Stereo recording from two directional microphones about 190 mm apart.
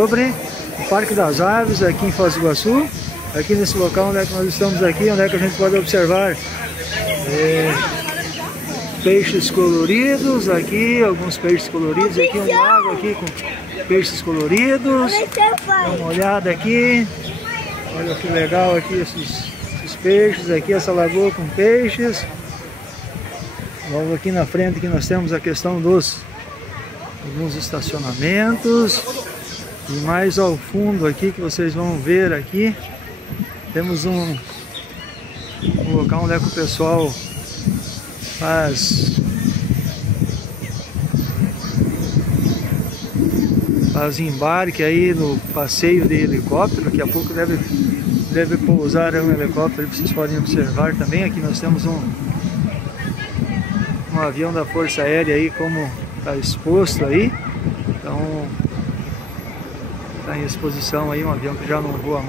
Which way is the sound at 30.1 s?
5° right (ahead or behind).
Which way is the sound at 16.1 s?
Centre (ahead or behind).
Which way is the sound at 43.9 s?
Centre (ahead or behind).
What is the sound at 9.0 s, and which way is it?
Speech, 5° left (ahead or behind).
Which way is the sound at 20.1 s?
5° right (ahead or behind).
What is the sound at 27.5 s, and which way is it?
Speech, 5° right (ahead or behind).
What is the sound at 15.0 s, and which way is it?
A child's voice, 30° left (ahead or behind).